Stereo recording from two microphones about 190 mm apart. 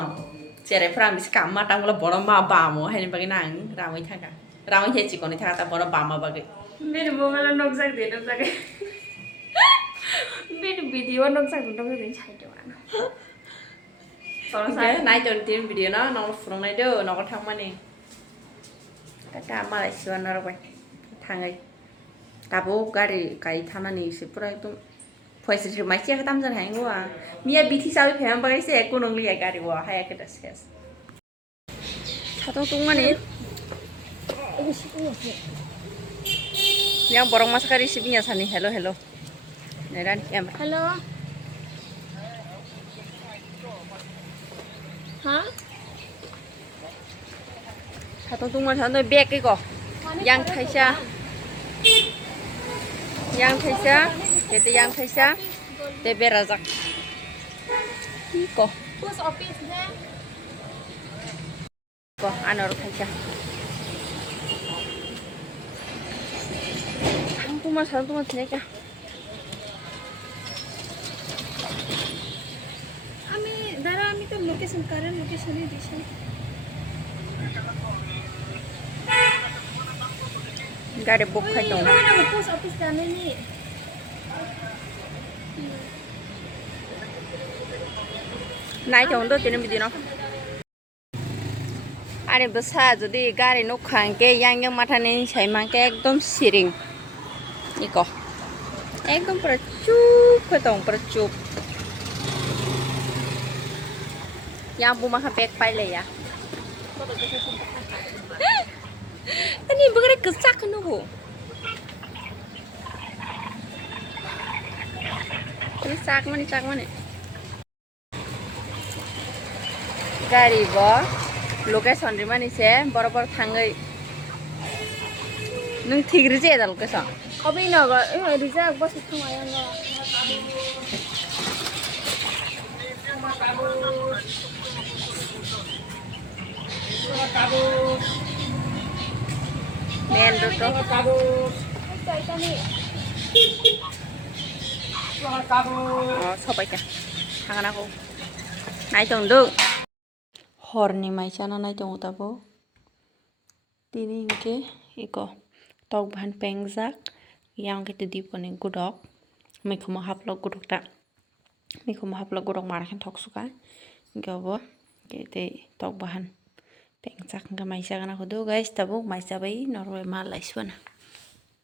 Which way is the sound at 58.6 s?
55° left (ahead or behind).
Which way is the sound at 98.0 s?
20° left (ahead or behind).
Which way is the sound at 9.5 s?
25° left (ahead or behind).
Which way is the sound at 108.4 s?
25° left (ahead or behind).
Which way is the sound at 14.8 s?
20° left (ahead or behind).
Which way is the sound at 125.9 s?
15° left (ahead or behind).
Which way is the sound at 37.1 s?
10° left (ahead or behind).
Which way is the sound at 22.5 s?
15° left (ahead or behind).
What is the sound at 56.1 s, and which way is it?
Speech, 25° left (ahead or behind).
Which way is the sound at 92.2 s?
10° left (ahead or behind).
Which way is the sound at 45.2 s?
30° right (ahead or behind).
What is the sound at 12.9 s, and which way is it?
Speech, 35° left (ahead or behind).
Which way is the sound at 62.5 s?
5° left (ahead or behind).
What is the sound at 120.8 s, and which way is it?
Speech, 15° left (ahead or behind).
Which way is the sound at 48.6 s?
10° left (ahead or behind).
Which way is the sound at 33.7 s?
30° right (ahead or behind).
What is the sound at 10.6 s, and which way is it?
A woman's voice, 5° left (ahead or behind).